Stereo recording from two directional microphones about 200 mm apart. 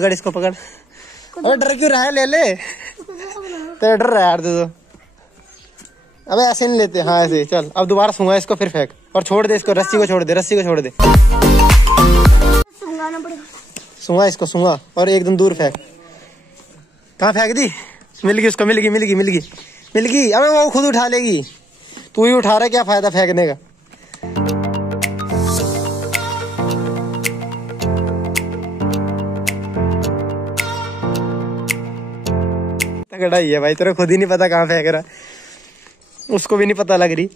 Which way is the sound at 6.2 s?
20° left (ahead or behind).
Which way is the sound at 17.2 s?
20° left (ahead or behind).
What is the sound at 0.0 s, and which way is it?
A man's voice, 15° left (ahead or behind).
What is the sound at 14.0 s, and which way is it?
Speech, 20° left (ahead or behind).